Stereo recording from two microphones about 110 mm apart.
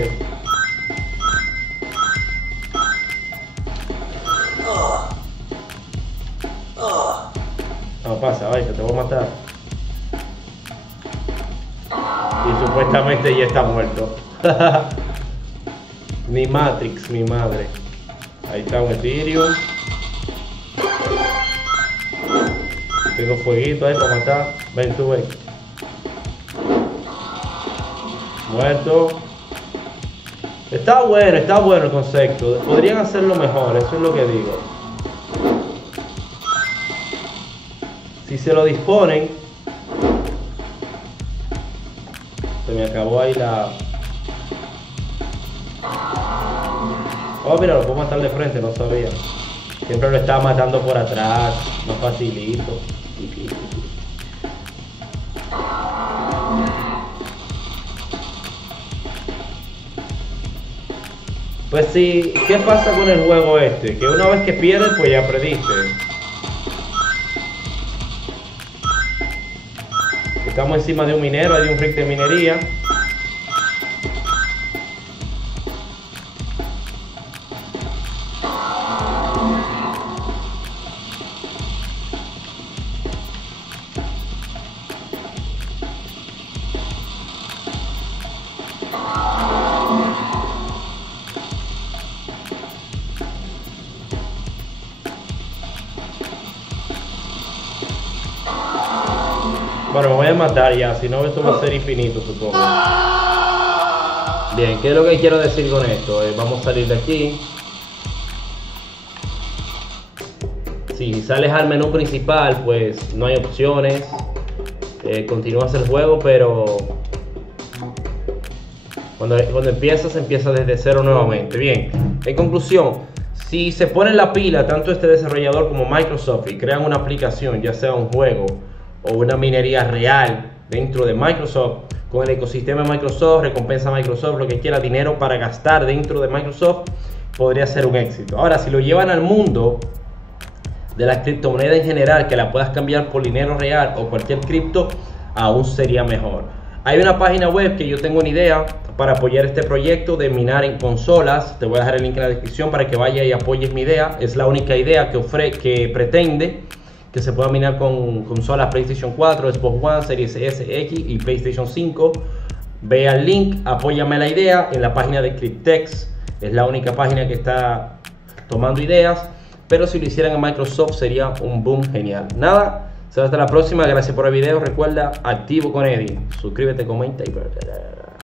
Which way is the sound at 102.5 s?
45° right (ahead or behind).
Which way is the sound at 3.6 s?
45° right (ahead or behind).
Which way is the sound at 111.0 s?
5° right (ahead or behind).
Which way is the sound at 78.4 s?
45° right (ahead or behind).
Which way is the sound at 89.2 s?
45° right (ahead or behind).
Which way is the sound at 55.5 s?
55° right (ahead or behind).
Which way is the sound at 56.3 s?
35° right (ahead or behind).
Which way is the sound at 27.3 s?
45° right (ahead or behind).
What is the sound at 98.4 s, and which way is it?
Music, 45° right (ahead or behind).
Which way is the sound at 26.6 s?
50° right (ahead or behind).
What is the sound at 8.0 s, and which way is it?
Music, centre (ahead or behind).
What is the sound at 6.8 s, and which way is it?
Music, 45° right (ahead or behind).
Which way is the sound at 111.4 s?
5° right (ahead or behind).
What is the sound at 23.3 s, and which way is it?
A man's voice, centre (ahead or behind).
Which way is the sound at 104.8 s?
10° right (ahead or behind).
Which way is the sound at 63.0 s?
5° left (ahead or behind).